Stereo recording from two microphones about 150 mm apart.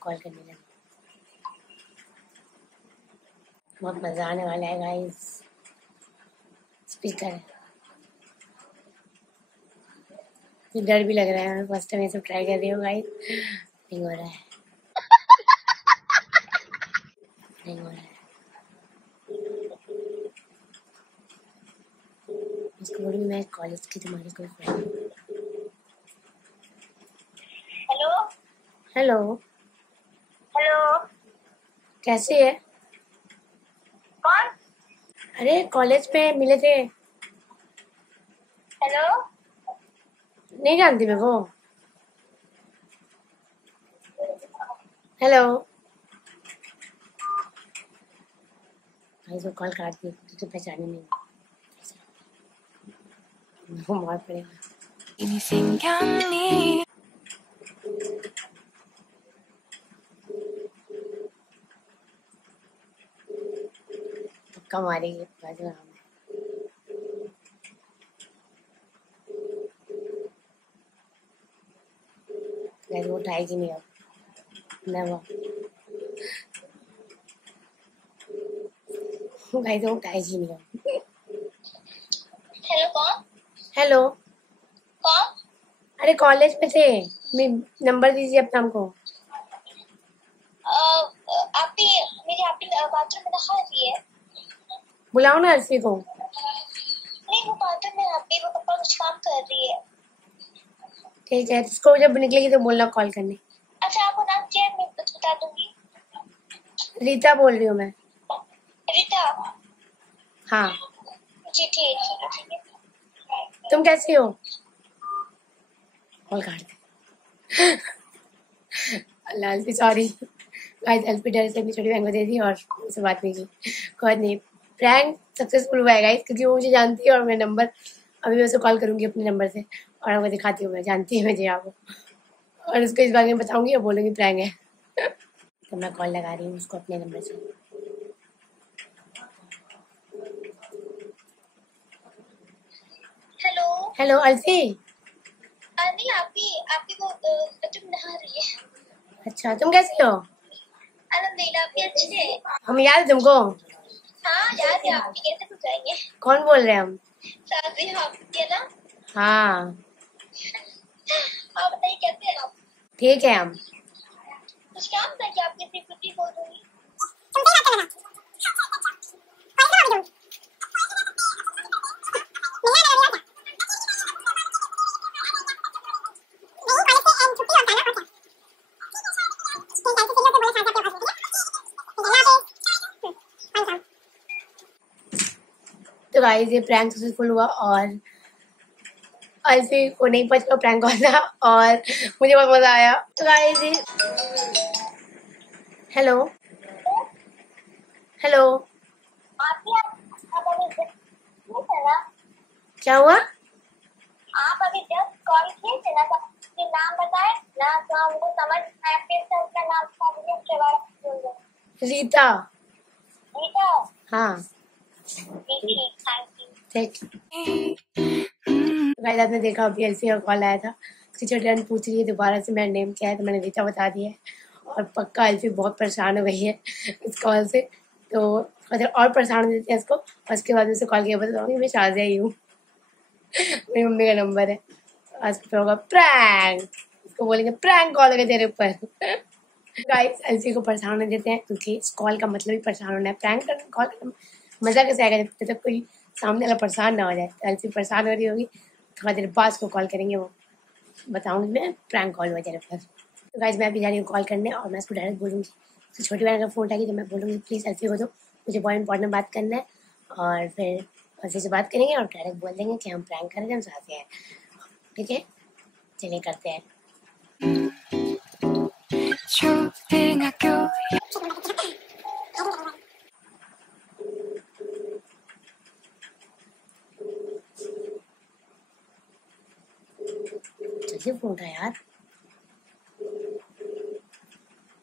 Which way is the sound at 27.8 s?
5° right (ahead or behind).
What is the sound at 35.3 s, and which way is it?
A woman's voice, 5° right (ahead or behind).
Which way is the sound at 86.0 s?
5° right (ahead or behind).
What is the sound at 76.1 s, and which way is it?
Bird, centre (ahead or behind).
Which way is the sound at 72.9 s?
Centre (ahead or behind).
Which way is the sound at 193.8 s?
10° right (ahead or behind).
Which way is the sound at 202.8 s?
Centre (ahead or behind).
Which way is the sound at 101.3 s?
5° right (ahead or behind).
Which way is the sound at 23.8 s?
Centre (ahead or behind).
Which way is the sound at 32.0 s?
Centre (ahead or behind).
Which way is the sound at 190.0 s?
Centre (ahead or behind).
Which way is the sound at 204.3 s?
10° right (ahead or behind).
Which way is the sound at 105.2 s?
10° right (ahead or behind).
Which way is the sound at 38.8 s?
10° right (ahead or behind).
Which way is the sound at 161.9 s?
Centre (ahead or behind).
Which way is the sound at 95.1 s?
10° right (ahead or behind).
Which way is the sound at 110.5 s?
5° right (ahead or behind).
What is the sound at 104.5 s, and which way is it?
Child singing, 10° right (ahead or behind).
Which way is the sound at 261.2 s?
Centre (ahead or behind).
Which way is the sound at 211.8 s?
Centre (ahead or behind).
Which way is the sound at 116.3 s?
5° right (ahead or behind).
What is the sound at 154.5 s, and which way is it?
A woman's voice, centre (ahead or behind).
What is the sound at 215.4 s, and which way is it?
Speech, 10° right (ahead or behind).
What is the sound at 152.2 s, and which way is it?
A woman's voice, centre (ahead or behind).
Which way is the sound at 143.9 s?
Centre (ahead or behind).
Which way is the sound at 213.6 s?
Centre (ahead or behind).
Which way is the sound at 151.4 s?
30° right (ahead or behind).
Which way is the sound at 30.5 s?
Centre (ahead or behind).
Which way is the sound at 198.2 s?
5° right (ahead or behind).